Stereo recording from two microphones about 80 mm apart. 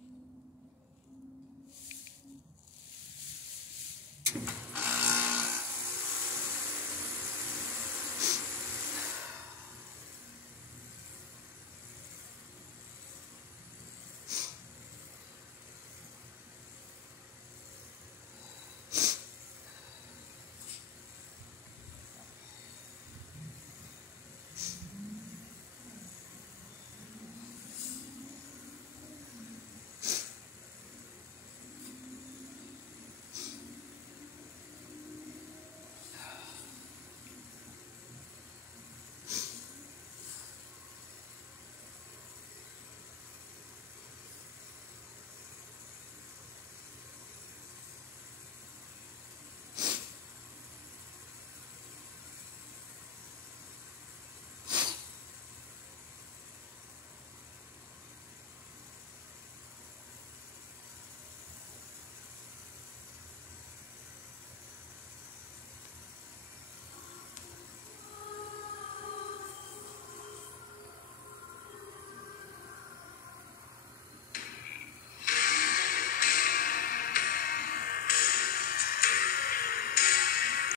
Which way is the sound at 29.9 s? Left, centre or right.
Right.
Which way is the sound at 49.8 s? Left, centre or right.
Right.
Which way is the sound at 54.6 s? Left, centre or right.
Right.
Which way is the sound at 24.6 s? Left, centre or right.
Right.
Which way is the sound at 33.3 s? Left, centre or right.
Right.